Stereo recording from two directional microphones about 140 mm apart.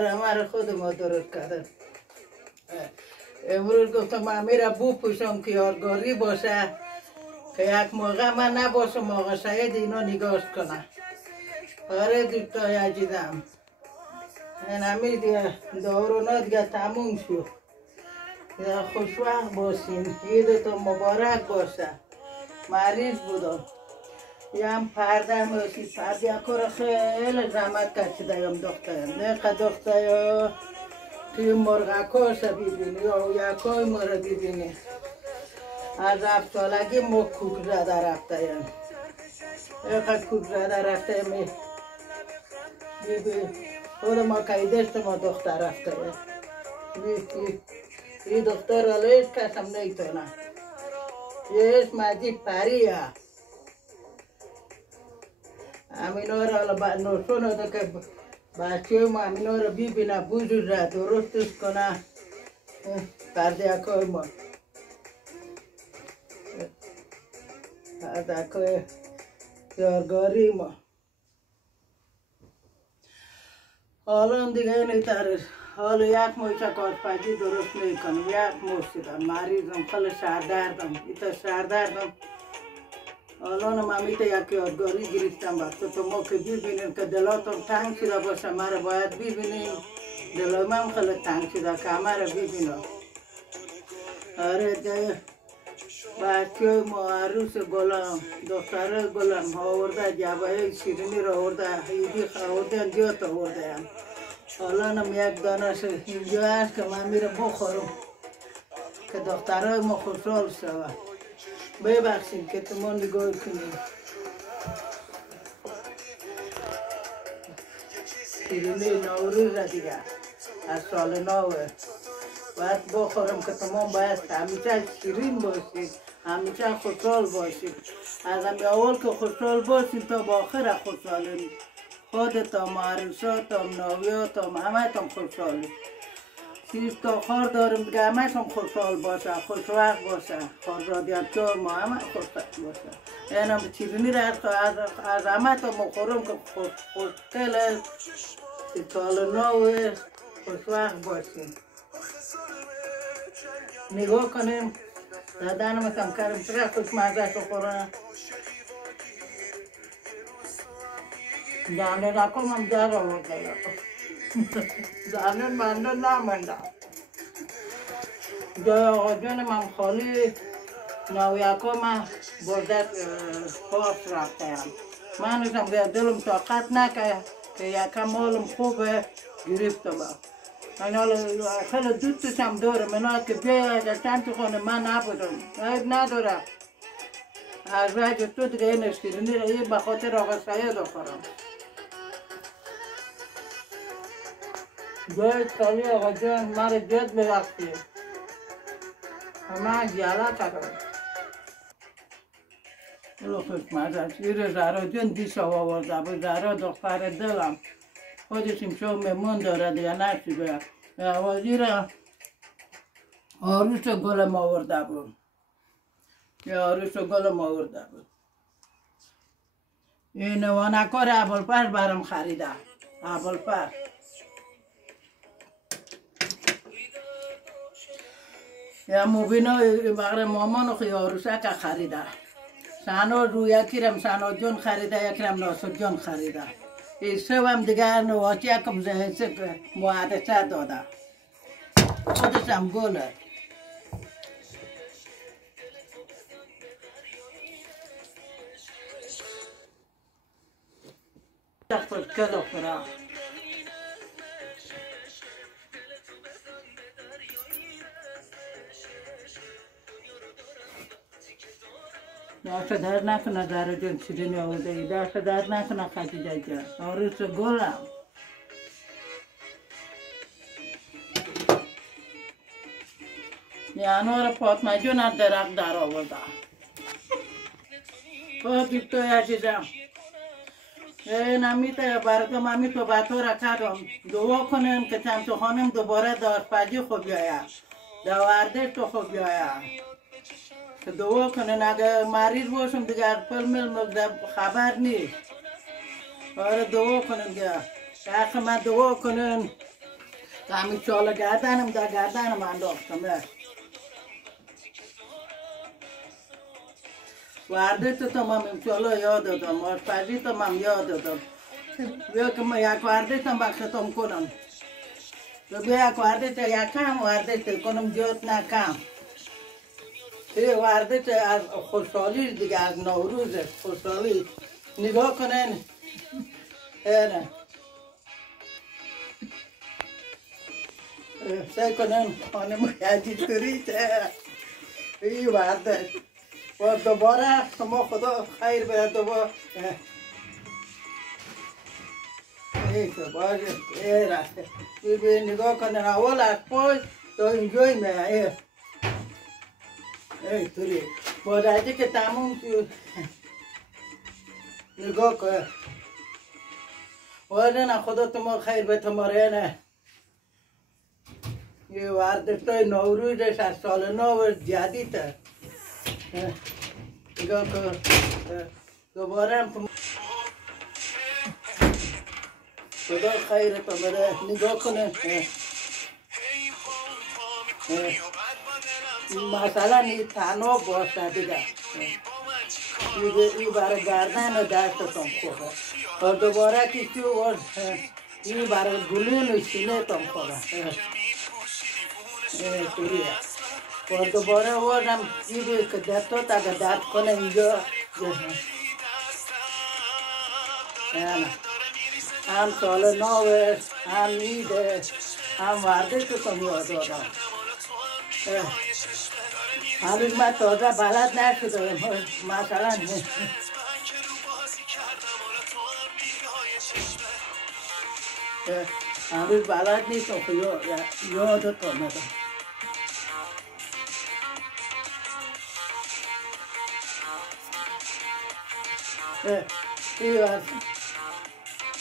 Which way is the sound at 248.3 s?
30° right (ahead or behind).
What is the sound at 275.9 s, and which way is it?
Speech, 35° right (ahead or behind).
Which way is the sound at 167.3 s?
30° right (ahead or behind).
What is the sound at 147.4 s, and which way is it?
Speech, 5° right (ahead or behind).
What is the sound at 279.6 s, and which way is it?
Music, 50° right (ahead or behind).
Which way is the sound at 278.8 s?
Centre (ahead or behind).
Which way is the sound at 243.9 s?
Centre (ahead or behind).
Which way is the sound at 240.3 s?
5° right (ahead or behind).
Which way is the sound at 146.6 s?
30° right (ahead or behind).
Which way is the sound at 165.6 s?
Centre (ahead or behind).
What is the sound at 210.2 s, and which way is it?
Speech, 10° right (ahead or behind).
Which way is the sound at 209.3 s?
15° left (ahead or behind).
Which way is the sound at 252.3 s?
25° right (ahead or behind).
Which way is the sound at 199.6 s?
Centre (ahead or behind).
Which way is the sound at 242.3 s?
Centre (ahead or behind).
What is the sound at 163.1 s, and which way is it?
Speech, 35° right (ahead or behind).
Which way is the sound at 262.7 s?
5° right (ahead or behind).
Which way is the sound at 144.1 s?
Centre (ahead or behind).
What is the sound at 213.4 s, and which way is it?
Speech, 10° right (ahead or behind).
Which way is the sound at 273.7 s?
Centre (ahead or behind).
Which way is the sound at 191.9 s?
30° right (ahead or behind).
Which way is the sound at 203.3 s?
10° right (ahead or behind).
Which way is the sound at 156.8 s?
35° right (ahead or behind).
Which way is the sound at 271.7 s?
45° right (ahead or behind).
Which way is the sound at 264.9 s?
15° right (ahead or behind).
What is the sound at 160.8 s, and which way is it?
Music, 30° right (ahead or behind).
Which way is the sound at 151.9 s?
35° right (ahead or behind).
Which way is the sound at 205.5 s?
15° right (ahead or behind).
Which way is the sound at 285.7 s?
Centre (ahead or behind).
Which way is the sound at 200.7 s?
30° right (ahead or behind).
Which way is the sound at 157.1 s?
30° right (ahead or behind).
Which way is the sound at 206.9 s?
20° left (ahead or behind).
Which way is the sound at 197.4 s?
25° right (ahead or behind).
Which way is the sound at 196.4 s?
5° right (ahead or behind).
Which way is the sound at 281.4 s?
Centre (ahead or behind).